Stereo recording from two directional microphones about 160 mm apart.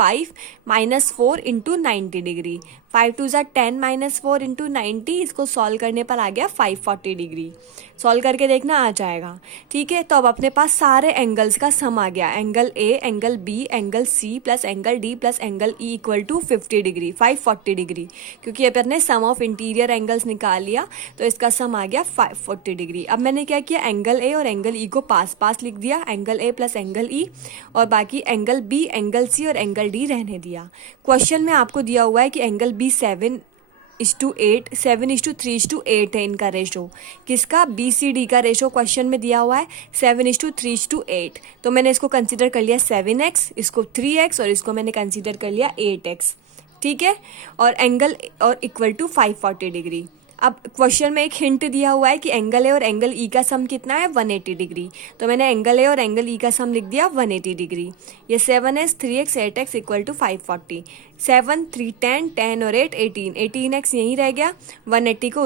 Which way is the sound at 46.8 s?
50° right (ahead or behind).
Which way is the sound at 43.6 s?
55° right (ahead or behind).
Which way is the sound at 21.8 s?
50° right (ahead or behind).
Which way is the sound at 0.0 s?
50° right (ahead or behind).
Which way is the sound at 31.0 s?
55° right (ahead or behind).